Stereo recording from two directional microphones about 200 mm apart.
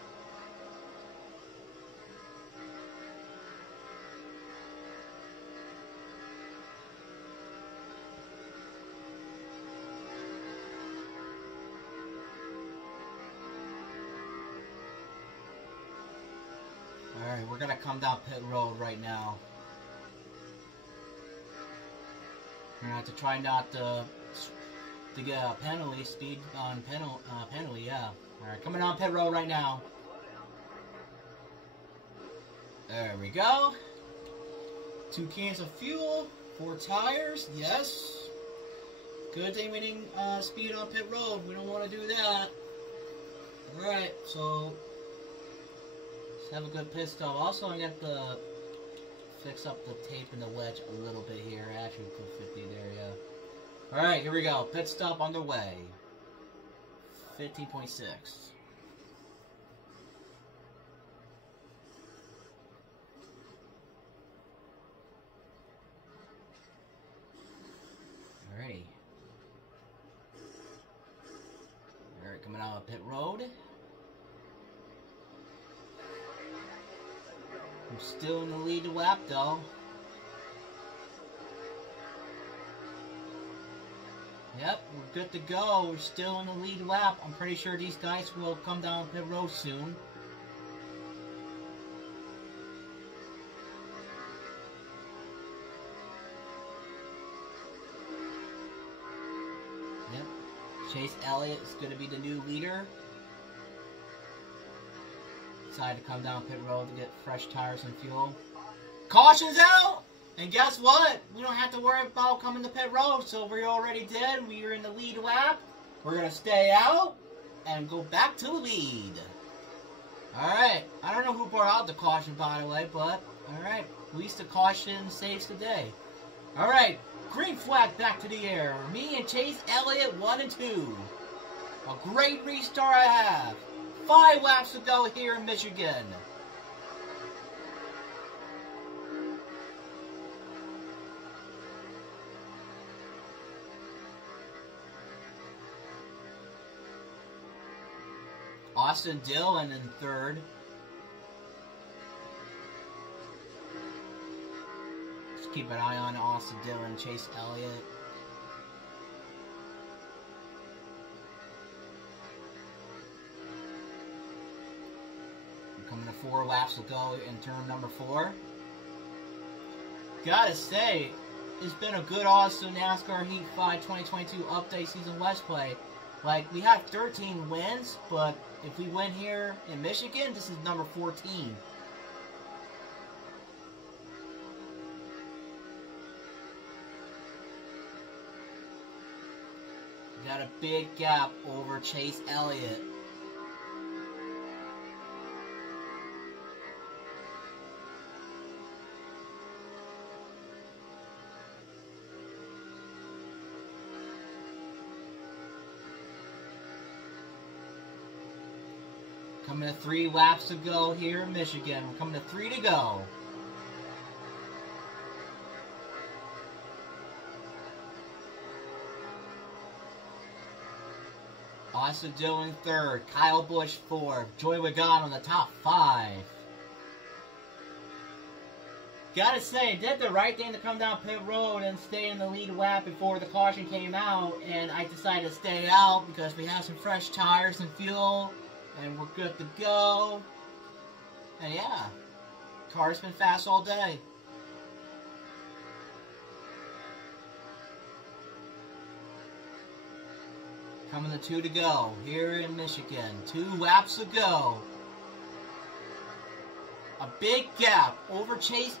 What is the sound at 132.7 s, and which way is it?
A man's voice, 65° right (ahead or behind).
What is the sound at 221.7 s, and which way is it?
Speech, 65° right (ahead or behind).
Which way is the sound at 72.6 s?
65° right (ahead or behind).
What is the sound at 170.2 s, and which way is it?
Speech, 65° right (ahead or behind).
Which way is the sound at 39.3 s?
65° right (ahead or behind).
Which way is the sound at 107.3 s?
65° right (ahead or behind).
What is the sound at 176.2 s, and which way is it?
Speech, 65° right (ahead or behind).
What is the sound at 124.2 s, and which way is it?
A man's voice, 65° right (ahead or behind).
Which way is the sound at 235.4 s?
65° right (ahead or behind).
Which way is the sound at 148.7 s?
65° right (ahead or behind).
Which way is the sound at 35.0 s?
65° right (ahead or behind).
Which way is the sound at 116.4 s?
60° right (ahead or behind).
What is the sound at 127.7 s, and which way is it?
A man's voice, 65° right (ahead or behind).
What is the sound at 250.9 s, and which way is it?
Speech, 65° right (ahead or behind).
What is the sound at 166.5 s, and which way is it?
Speech, 65° right (ahead or behind).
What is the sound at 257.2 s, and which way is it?
Speech, 65° right (ahead or behind).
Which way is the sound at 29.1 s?
65° right (ahead or behind).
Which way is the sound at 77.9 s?
65° right (ahead or behind).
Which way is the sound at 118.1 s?
65° right (ahead or behind).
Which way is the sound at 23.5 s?
65° right (ahead or behind).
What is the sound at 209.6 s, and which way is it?
Speech, 65° right (ahead or behind).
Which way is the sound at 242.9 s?
65° right (ahead or behind).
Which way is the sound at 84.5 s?
65° right (ahead or behind).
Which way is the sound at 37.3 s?
65° right (ahead or behind).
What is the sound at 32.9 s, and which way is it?
Speech, 65° right (ahead or behind).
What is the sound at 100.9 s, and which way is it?
Speech, 65° right (ahead or behind).